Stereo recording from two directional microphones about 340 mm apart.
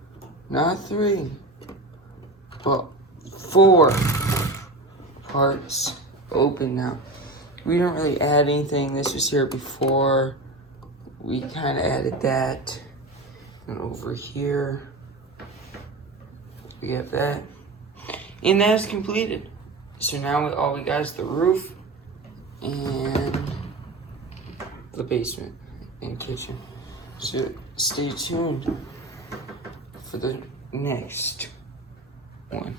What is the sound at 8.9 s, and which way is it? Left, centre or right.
Speech, centre.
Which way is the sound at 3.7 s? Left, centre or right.
Centre.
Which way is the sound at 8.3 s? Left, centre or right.
Left.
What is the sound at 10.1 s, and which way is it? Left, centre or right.
Speech, left.